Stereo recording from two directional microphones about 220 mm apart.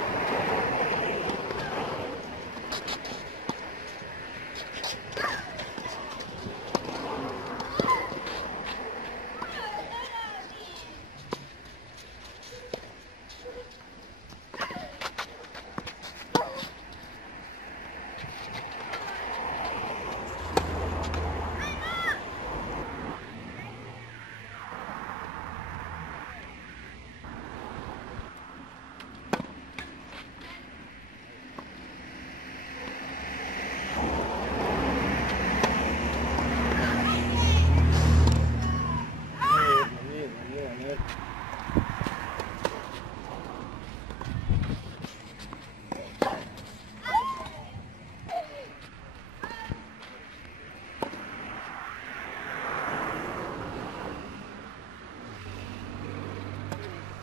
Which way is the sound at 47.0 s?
Centre (ahead or behind).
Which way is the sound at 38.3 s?
40° right (ahead or behind).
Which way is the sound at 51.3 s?
30° left (ahead or behind).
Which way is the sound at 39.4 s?
5° left (ahead or behind).